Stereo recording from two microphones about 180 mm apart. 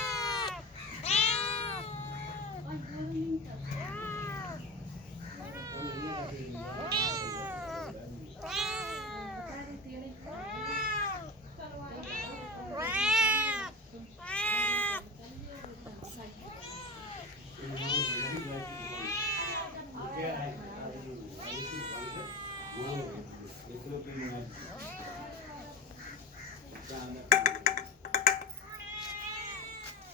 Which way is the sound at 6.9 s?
20° right (ahead or behind).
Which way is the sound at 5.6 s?
20° right (ahead or behind).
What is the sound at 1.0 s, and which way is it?
Cat, 35° left (ahead or behind).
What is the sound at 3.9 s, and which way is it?
Cat, 15° left (ahead or behind).